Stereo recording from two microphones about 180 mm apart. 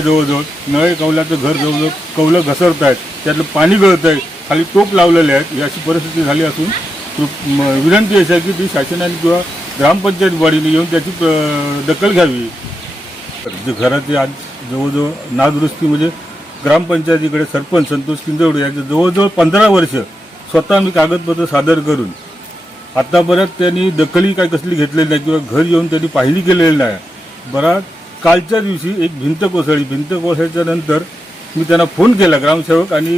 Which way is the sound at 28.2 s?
5° right (ahead or behind).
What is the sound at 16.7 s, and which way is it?
A man's voice, 5° right (ahead or behind).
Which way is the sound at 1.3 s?
Centre (ahead or behind).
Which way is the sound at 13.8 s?
5° right (ahead or behind).